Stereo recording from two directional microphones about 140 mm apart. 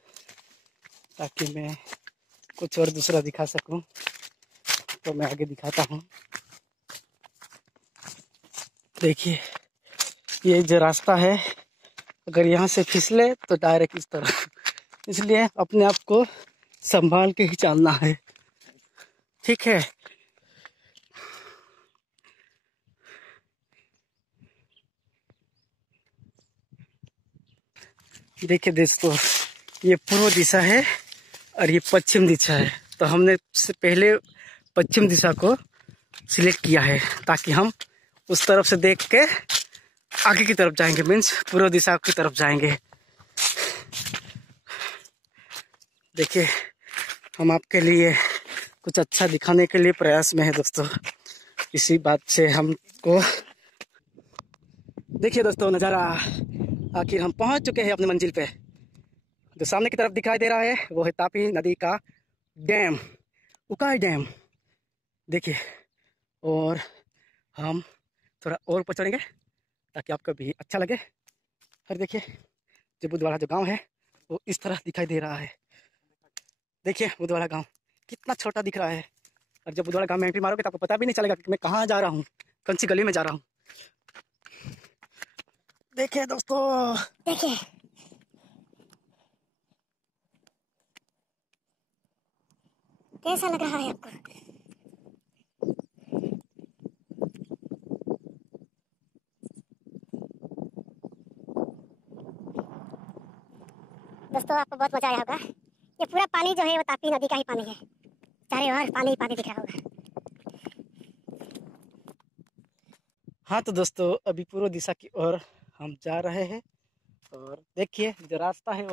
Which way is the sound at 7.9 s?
5° right (ahead or behind).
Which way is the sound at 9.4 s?
20° right (ahead or behind).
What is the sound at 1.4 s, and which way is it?
Speech, centre (ahead or behind).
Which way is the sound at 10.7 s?
10° left (ahead or behind).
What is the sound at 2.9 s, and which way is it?
Speech, centre (ahead or behind).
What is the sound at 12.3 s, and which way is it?
Speech, centre (ahead or behind).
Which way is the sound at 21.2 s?
25° left (ahead or behind).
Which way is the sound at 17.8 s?
20° left (ahead or behind).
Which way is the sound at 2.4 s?
5° left (ahead or behind).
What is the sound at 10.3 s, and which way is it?
Coin, 15° right (ahead or behind).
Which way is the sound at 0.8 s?
5° right (ahead or behind).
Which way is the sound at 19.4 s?
10° left (ahead or behind).